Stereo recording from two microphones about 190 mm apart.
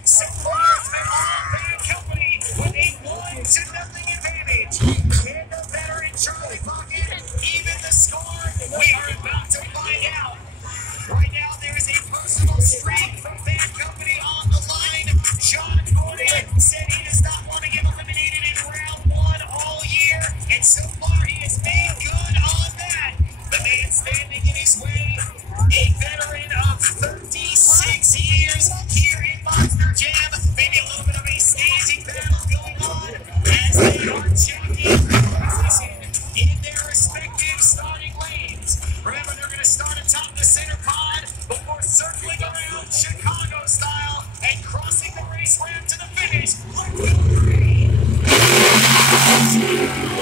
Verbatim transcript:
Surprise Bad Company with a one to nothing advantage. And the veteran Charlie Pocket, even the score, we are about to find out. Right now, there is a personal streak from Bad Company on the line. John Gordon said he does not want to get eliminated in round one all year, and so far he has made good on that. The man standing in his way, a veteran of thirty-six years here in Monster Jam. Maybe a little bit of a staging battle going on as they are checking position in their respective starting lanes. Remember, they're going to start atop the center pod before circling around Chicago style and crossing the race ramp to the finish.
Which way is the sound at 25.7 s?
70° right (ahead or behind).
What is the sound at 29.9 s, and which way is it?
Music, 65° right (ahead or behind).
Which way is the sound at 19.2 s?
70° right (ahead or behind).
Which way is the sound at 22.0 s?
70° right (ahead or behind).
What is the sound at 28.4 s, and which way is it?
Music, 65° right (ahead or behind).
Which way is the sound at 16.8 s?
75° right (ahead or behind).